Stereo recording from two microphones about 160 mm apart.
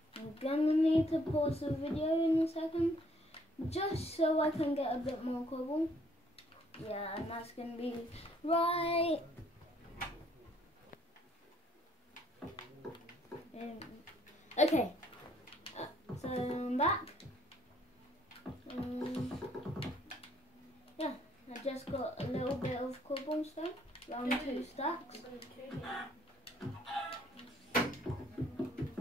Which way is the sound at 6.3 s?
40° left (ahead or behind).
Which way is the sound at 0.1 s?
40° left (ahead or behind).